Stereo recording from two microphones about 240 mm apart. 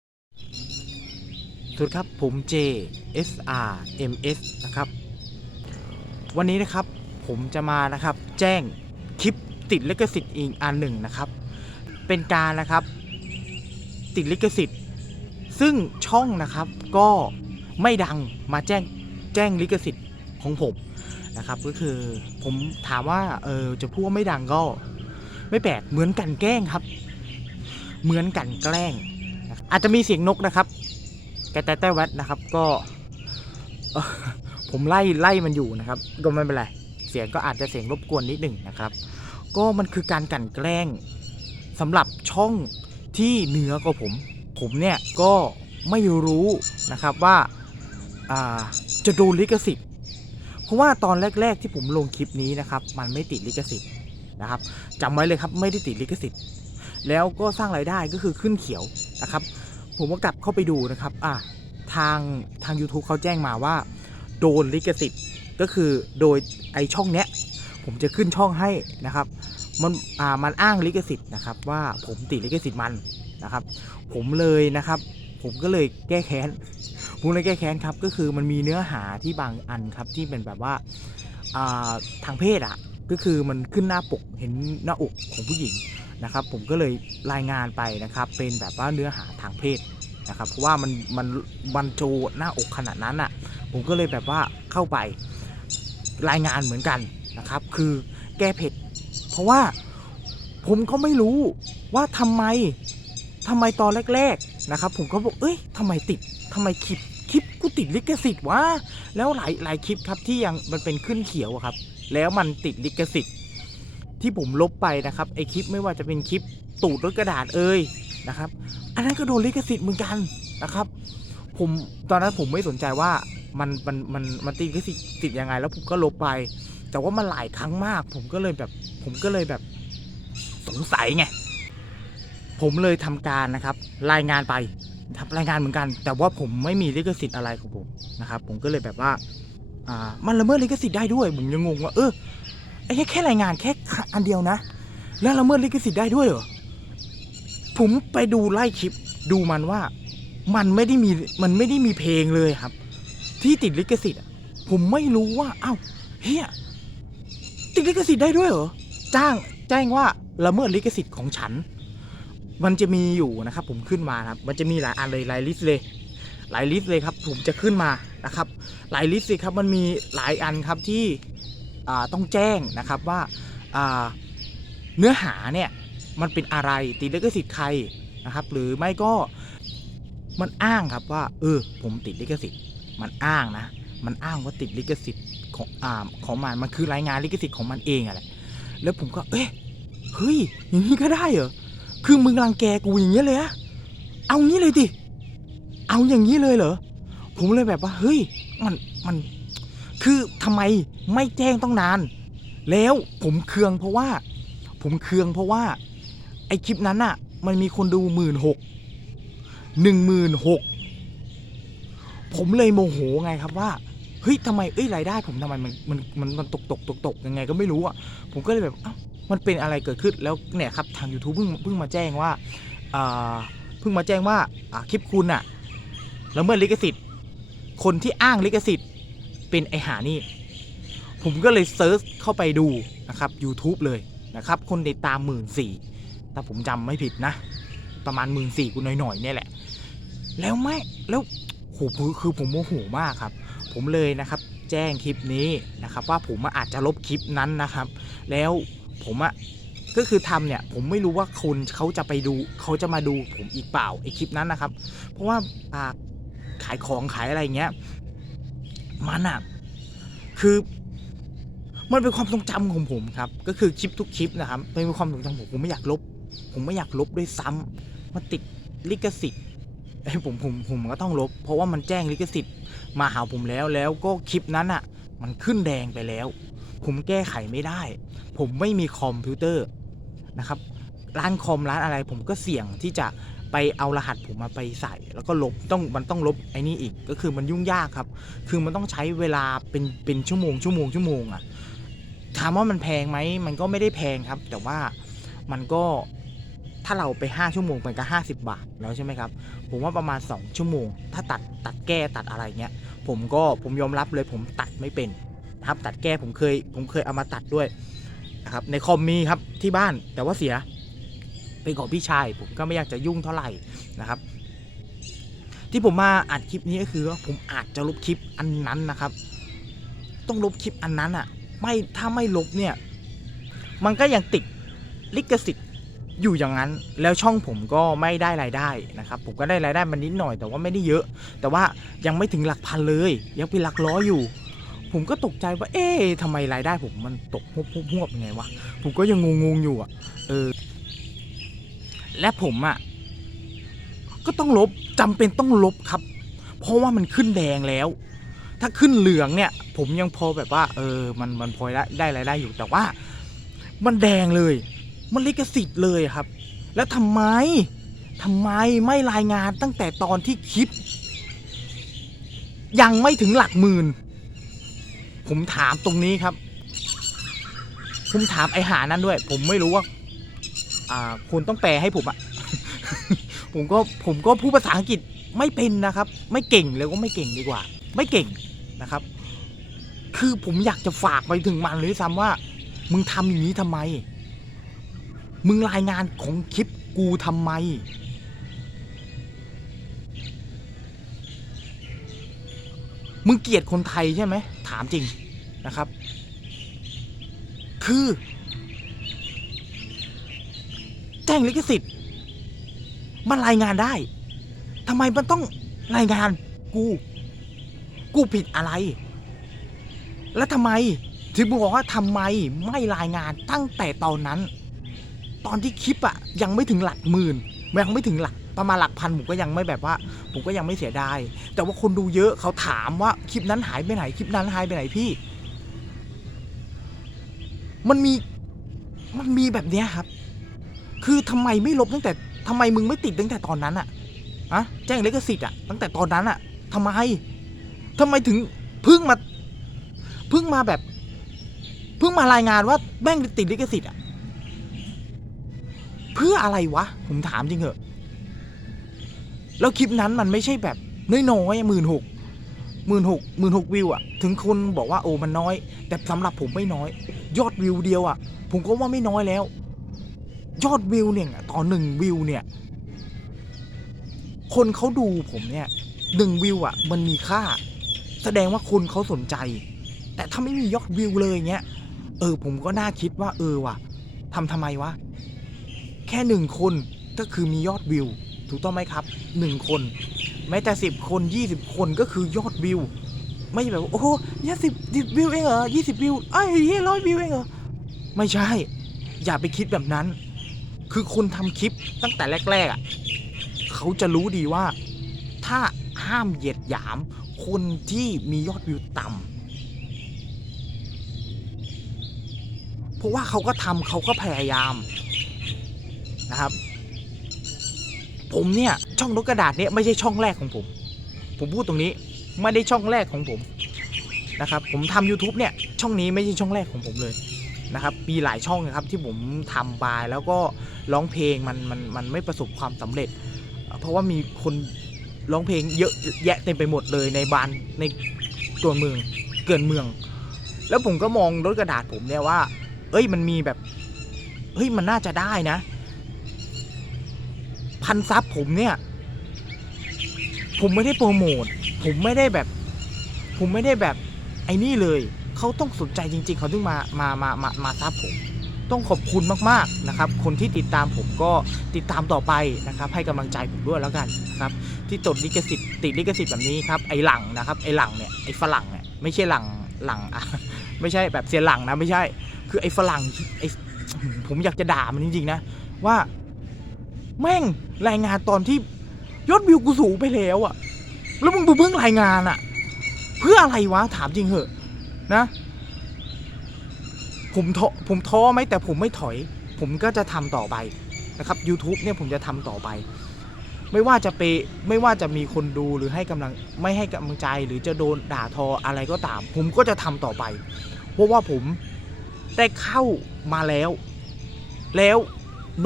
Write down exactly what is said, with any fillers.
สวัสดีครับผม เจ เอส อาร์ เอ็ม เอส นะครับวันนี้นะครับผมจะมานะครับแจ้งคลิปติดลิขสิทธิ์อีกอันหนึ่งนะครับเป็นการนะครับติดลิขสิทธิ์ซึ่งช่องนะครับก็ไม่ดังมาแจ้งแจ้งลิขสิทธิ์ของผมนะครับก็คือผมถามว่าเออจะพูดว่าไม่ดังก็ไม่แปลกเหมือนกันแกล้งครับเหมือนกันแกล้งอาจจะมีเสียงนกนะครับแกแต่แต่แวดนะครับก็ผมไล่ไล่มันอยู่นะครับก็ไม่เป็นไรเสียงก็อาจจะเสียงรบกวนนิดหนึ่งนะครับก็มันคือการกลั่นแกล้งสำหรับช่องที่เหนือกว่าผมผมเนี่ยก็ไม่รู้นะครับว่าจะโดนลิขสิทธิ์เพราะว่าตอนแรกๆที่ผมลงคลิปนี้นะครับมันไม่ติดลิขสิทธิ์นะครับจำไว้เลยครับไม่ได้ติดลิขสิทธิ์แล้วก็สร้างรายได้ก็คือขึ้นเขียวนะครับผมก็กลับเข้าไปดูนะครับอ่ะทางทาง YouTube เขาแจ้งมาว่าโดนลิขสิทธิ์ก็คือโดยไอช่องเนี้ยผมจะขึ้นช่องให้นะครับมันอ่ามันอ้างลิขสิทธิ์นะครับว่าผมติดลิขสิทธิ์มันนะครับผมเลยนะครับผมก็เลยแก้แค้นผมเลยแก้แค้นครับก็คือมันมีเนื้อหาที่บางอันครับที่เป็นแบบว่าอ่าทางเพศอ่ะก็คือมันขึ้นหน้าปกเห็นหน้าอกของผู้หญิงนะครับผมก็เลยรายงานไปนะครับเป็นแบบว่าเนื้อหาทางเพศนะครับเพราะว่ามันมันมันโชว์หน้าอกขนาดนั้นอ่ะผมก็เลยแบบว่าเข้าไปรายงานเหมือนกันนะครับคือแก้เผ็ดเพราะว่าผมก็ไม่รู้ว่าทำไมทำไมตอนแรกๆนะครับผมก็บอกเอ้ยทำไมติดทำไมคลิปคลิปกูติดลิขสิทธิ์วะแล้วหลายหลายคลิปครับที่ยังมันเป็นขึ้นเขียวครับแล้วมันติดลิขสิทธิ์ที่ผมลบไปนะครับไอคลิปไม่ว่าจะเป็นคลิปตูดรถกระดาษเอ่ยนะครับอันนั้นก็โดนลิขสิทธิ์เหมือนกันนะครับผมตอนนั้นผมไม่สนใจว่ามันมันมันมันติดลิขสิทธิ์ติดยังไงแล้วผมก็ลบไปแต่ว่ามันหลายครั้งมากผมก็เลยแบบผมก็เลยแบบสงสัยไงผมเลยทำการนะครับรายงานไปทำรายงานเหมือนกันแต่ว่าผมไม่มีลิขสิทธิ์อะไรของผมนะครับผมก็เลยแบบว่าอ่ามันละเมิดลิขสิทธิ์ได้ด้วยผมยังงงว่าเออไอ้แค่แค่รายงานแค่อันเดียวนะแล้วละเมิดลิขสิทธิ์ได้ด้วยเหรอผมไปดูไล่คลิปดูมันว่ามันไม่ได้มีมันไม่ได้มีเพลงเลยครับที่ติดลิขสิทธิ์ผมไม่รู้ว่าอ้าวเฮียติดลิขสิทธิ์ได้ด้วยเหรอจ้างแจ้งว่าละเมิดลิขสิทธิ์ของฉันมันจะมีอยู่นะครับผมขึ้นมาครับมันจะมีหลายอันเลยหลายลิสต์เลย หลายลิฟต์เลยครับผมจะขึ้นมานะครับหลายลิฟต์สิครับมันมีหลายอันครับที่ต้องแจ้งนะครับว่าเนื้อหาเนี่ยมันเป็นอะไรติดลิขสิทธิ์ใครนะครับหรือไม่ก็มันอ้างครับว่าเออผมติดลิขสิทธิ์มันอ้างนะมันอ้างว่าติดลิขสิทธิ์ของอ่าของมันมันคือรายงานลิขสิทธิ์ของมันเองอะไรแล้วผมก็เอ๊ะเฮ้ยอย่างนี้ก็ได้เหรอคือมึงรังแกกูอย่างเงี้ยเลยอะเอางี้เลยดิเอาอย่างนี้เลยเหรอผมเลยแบบว่าเฮ้ยมันมันคือทำไมไม่แจ้งต้องนานแล้วผมเคืองเพราะว่าผมเคืองเพราะว่าไอคลิปนั้นอะมันมีคนดูหมื่นหกหนึ่งหมื่นหกผมเลยโมโหไงครับว่าเฮ้ยทำไมเอ้ยรายได้ผมทำไมมันมันมันมันตกตกตกตกยังไงก็ไม่รู้อ่ะผมก็เลยแบบอ้าวมันเป็นอะไรเกิดขึ้นแล้วเนี่ยครับทาง YouTube เพิ่งเพิ่งมาแจ้งว่าอ่าเพิ่งมาแจ้งว่าอ่าคลิปคุณอ่ะแล้วเมื่อลิขสิทธิ์คนที่อ้างลิขสิทธิ์เป็นไอหานี่ผมก็เลยเซิร์ชเข้าไปดูนะครับ YouTube เลยนะครับคนติดตาม หนึ่งหมื่นสี่พัน ถ้าผมจำไม่ผิดนะประมาณ หนึ่งหมื่นสี่พัน กูหน่อยๆเนี่ยแหละแล้วไม่แล้วโหคือผมโมโหมากครับผมเลยนะครับแจ้งคลิปนี้นะครับว่าผมอาจจะลบคลิปนั้นนะครับแล้วผมอะก็คือทำเนี่ยผมไม่รู้ว่าคนเขาจะไปดูเขาจะมาดูผมอีกเปล่าไอคลิปนั้นนะครับเพราะว่าอ่าขายของขายอะไรเงี้ยมันอะคือมันเป็นความทรงจำของผมครับก็คือคลิปทุกคลิปนะครับเป็นความทรงจำผมผมไม่อยากลบผมไม่อยากลบด้วยซ้ำมันติดลิขสิทธิ์ไอ้ผมผมผมก็ต้องลบเพราะว่ามันแจ้งลิขสิทธิ์มาหาผมแล้วแล้วก็คลิปนั้นอ่ะมันขึ้นแดงไปแล้วผมแก้ไขไม่ได้ผมไม่มีคอมพิวเตอร์นะครับร้านคอมร้านอะไรผมก็เสี่ยงที่จะไปเอารหัสผมมาไปใส่แล้วก็ลบต้องมันต้องลบไอ้นี่อีกก็คือมันยุ่งยากครับคือมันต้องใช้เวลาเป็นเป็นชั่วโมงชั่วโมงชั่วโมงอ่ะถามว่ามันแพงไหมมันก็ไม่ได้แพงครับแต่ว่ามันก็ถ้าเราไปห้าชั่วโมงมันก็ห้าสิบบาทแล้วใช่ไหมครับผมว่าประมาณสองชั่วโมงถ้าตัดตัดแก้ตัดอะไรเงี้ยผมก็ผมยอมรับเลยผมตัดไม่เป็นนะครับตัดแก้ผมเคยผมเคยเอามาตัดด้วยนะครับในคอมมีครับที่บ้านแต่ว่าเสียไปขอพี่ชายผมก็ไม่อยากจะยุ่งเท่าไหร่นะครับ ที่ผมมาอัดคลิปนี้ก็คือว่าผมอาจจะลบคลิปอันนั้นนะครับต้องลบคลิปอันนั้นอ่ะไม่ถ้าไม่ลบเนี่ยมันก็ยังติดลิขสิทธิ์อยู่อย่างนั้นแล้วช่องผมก็ไม่ได้รายได้นะครับผมก็ได้รายได้มันนิดหน่อยแต่ว่าไม่ได้เยอะแต่ว่ายังไม่ถึงหลักพันเลยยังเป็นหลักร้อยอยู่ผมก็ตกใจว่าเอ๊ะทำไมรายได้ผมมันตกหวบหวบยังไงวะผมก็ยังงงๆอยู่อ่ะเออและผมอ่ะก็ต้องลบจำเป็นต้องลบครับเพราะว่ามันขึ้นแดงแล้วถ้าขึ้นเหลืองเนี่ยผมยังพอแบบว่าเออมันมันพอได้ได้รายได้อยู่แต่ว่ามันแดงเลยมันลิขสิทธิ์เลยครับแล้วทำไมทำไมไม่รายงานตั้งแต่ตอนที่คลิปยังไม่ถึงหลักหมื่นผมถามตรงนี้ครับผมถามไอ้หานั้นด้วยผมไม่รู้ว่าอ่าคุณต้องแปลให้ผมอะ ผมก็ผมก็พูดภาษาอังกฤษไม่เป็นนะครับไม่เก่งเลยก็ไม่เก่งดีกว่าไม่เก่งนะครับคือผมอยากจะฝากไปถึงมันเลยซ้ำว่ามึงทำอย่างนี้ทำไมมึงรายงานของคลิปกูทำไมมึงเกลียดคนไทยใช่ไหมถามจริงนะครับคือแจ้งลิขสิทธิ์มันรายงานได้ทำไมมันต้องรายงานกูกูผิดอะไรแล้วทำไมถึงบอกว่าทำไมไม่รายงานตั้งแต่ตอนนั้นตอนที่คลิปอะยังไม่ถึงหลักหมื่นยังไม่ถึงหลักประมาณหลักพันผมก็ยังไม่แบบว่าผมก็ยังไม่เสียดายแต่ว่าคนดูเยอะเขาถามว่าคลิปนั้นหายไปไหนคลิปนั้นหายไปไหนพี่มันมีมันมีแบบเนี้ยครับคือทำไมไม่ลบตั้งแต่ทำไมมึงไม่ติดตั้งแต่ตอนนั้นอะอะแจ้งลิขสิทธิ์อะตั้งแต่ตอนนั้นอะทำไมทำไมถึงเพิ่งมาเพิ่งมาแบบเพิ่งมารายงานว่าแม่งติดลิขสิทธิ์อะเพื่ออะไรวะผมถามจริงเหอะแล้วคลิปนั้นมันไม่ใช่แบบน้อยๆหมื่นหกหมื่นหกหมื่นหกวิวอะถึงคนบอกว่าโอ้มันน้อยแต่สำหรับผมไม่น้อยยอดวิวเดียวอะผมก็ว่าไม่น้อยแล้วยอดวิวเนี่ยต่อหนึ่งวิวเนี่ยคนเขาดูผมเนี่ยหนึ่งวิวอะมันมีค่าแสดงว่าคนเขาสนใจแต่ถ้าไม่มียอดวิวเลยเงี้ยเออผมก็น่าคิดว่าเออว่ะทำทำไมวะแค่หนึ่งคนก็คือมียอดวิวถูกต้องไหมครับหนึ่งคนแม้แต่สิบคนยี่สิบคนก็คือยอดวิวไม่ใช่แบบโอ้โหยี่สิบวิวเองเหรอยี่สิบวิวเอ้ยร้อยวิวเองเหรอไม่ใช่อย่าไปคิดแบบนั้นคือคนทำคลิปตั้งแต่แรกๆอ่ะเขาจะรู้ดีว่าถ้าห้ามเหยียดหยามคนที่มียอดวิวต่ำเพราะว่าเขาก็ทำเขาก็พยายามนะครับผมเนี่ยช่องนกกระดาษเนี่ยไม่ใช่ช่องแรกของผมผมพูดตรงนี้ไม่ได้ช่องแรกของผมนะครับผมทำ YouTube เนี่ยช่องนี้ไม่ใช่ช่องแรกของผมเลยนะครับมีหลายช่องนะครับที่ผมทำไปแล้วก็ร้องเพลงมันมันมันไม่ประสบความสำเร็จเพราะว่ามีคนร้องเพลงเยอะแยะเต็มไปหมดเลยในบ้านในตัวเมืองเกินเมืองแล้วผมก็มองรถกระดาษผมเนี่ยว่าเอ้ยมันมีแบบเฮ้ยมันน่าจะได้นะพันซับผมเนี่ยผมไม่ได้โปรโมทผมไม่ได้แบบผมไม่ได้แบบไอ้นี่เลยเขาต้องสนใจจริงๆเขาถึงมามามามามาซับผมต้องขอบคุณมากๆนะครับคนที่ติดตามผมก็ติดตามต่อไปนะครับให้กำลังใจผมด้วยแล้วกันครับที่ตดลิขสิทธิ์ติดลิขสิทธิ์แบบนี้ครับไอ้หลังนะครับไอ้หลังเนี่ยไอ้ฝรั่งเนี่ยไม่ใช่หลังหลังอ่ะไม่ใช่แบบเสียหลังนะไม่ใช่คือไอ้ฝรั่งไอ้ผมอยากจะด่ามันจริงๆนะว่าแม่งรายงานตอนที่ยอดวิวกูสูงไปแล้วอะแล้วมึงเพิ่งรายงานอะเพื่ออะไรวะถามจริงเหอะนะผมท้อผมท้อไหมแต่ผมไม่ถอยผมก็จะทำต่อไปนะครับ YouTube เนี่ยผมจะทำต่อไปไม่ว่าจะไปไม่ว่าจะมีคนดูหรือให้กำลังไม่ให้กำลังใจหรือจะโดนด่าทออะไรก็ตามผมก็จะทำต่อไปเพราะว่าผมได้เข้ามาแล้วแล้ว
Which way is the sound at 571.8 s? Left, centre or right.
Centre.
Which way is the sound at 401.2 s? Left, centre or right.
Centre.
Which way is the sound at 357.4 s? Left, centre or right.
Centre.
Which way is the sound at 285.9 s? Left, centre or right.
Centre.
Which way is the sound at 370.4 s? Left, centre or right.
Left.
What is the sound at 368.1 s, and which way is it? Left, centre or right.
Speech, centre.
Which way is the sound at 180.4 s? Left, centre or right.
Centre.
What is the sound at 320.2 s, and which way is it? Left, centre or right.
Speech, centre.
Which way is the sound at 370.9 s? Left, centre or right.
Centre.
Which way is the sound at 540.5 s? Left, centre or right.
Centre.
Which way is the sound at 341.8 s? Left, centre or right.
Centre.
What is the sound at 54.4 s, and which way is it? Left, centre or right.
Speech, centre.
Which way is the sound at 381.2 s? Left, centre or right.
Centre.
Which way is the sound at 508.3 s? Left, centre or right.
Centre.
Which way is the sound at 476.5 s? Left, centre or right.
Centre.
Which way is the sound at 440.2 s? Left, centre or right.
Centre.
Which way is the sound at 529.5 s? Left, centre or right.
Centre.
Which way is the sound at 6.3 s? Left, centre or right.
Centre.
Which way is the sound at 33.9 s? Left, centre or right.
Centre.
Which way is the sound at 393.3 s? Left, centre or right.
Centre.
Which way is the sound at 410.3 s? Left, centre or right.
Centre.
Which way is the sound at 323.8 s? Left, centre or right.
Centre.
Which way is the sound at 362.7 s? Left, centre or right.
Centre.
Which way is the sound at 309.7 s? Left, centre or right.
Centre.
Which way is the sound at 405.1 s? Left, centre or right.
Centre.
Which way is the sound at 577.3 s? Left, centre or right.
Centre.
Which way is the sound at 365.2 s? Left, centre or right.
Centre.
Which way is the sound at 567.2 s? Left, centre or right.
Centre.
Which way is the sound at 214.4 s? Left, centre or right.
Centre.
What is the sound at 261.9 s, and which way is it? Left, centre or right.
Speech, centre.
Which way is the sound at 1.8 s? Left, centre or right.
Centre.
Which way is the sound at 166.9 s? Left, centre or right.
Centre.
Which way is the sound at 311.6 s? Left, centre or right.
Centre.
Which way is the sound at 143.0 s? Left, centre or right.
Centre.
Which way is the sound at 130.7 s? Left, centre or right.
Centre.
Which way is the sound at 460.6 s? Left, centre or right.
Centre.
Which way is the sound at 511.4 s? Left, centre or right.
Centre.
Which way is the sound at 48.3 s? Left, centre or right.
Centre.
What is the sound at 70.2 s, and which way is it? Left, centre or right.
Speech, centre.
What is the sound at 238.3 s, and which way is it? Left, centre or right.
Speech, centre.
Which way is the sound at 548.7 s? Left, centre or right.
Centre.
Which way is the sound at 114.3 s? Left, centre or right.
Centre.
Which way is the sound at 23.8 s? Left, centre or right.
Centre.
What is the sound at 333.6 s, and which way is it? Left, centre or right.
Speech, centre.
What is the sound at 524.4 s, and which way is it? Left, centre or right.
Speech, centre.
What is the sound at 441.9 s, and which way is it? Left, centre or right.
Speech, centre.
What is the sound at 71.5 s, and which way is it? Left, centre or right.
Speech, centre.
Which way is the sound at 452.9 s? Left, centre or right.
Centre.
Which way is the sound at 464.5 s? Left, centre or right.
Centre.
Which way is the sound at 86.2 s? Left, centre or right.
Centre.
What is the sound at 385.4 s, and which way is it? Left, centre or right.
A man's voice, centre.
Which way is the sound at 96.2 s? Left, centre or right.
Centre.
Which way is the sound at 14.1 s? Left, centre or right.
Centre.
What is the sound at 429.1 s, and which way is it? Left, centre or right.
A man's voice, centre.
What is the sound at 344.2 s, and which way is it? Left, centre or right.
Speech, centre.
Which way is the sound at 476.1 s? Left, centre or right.
Centre.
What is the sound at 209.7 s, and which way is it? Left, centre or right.
Speech, centre.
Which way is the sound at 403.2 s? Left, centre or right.
Centre.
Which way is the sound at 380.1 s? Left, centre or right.
Centre.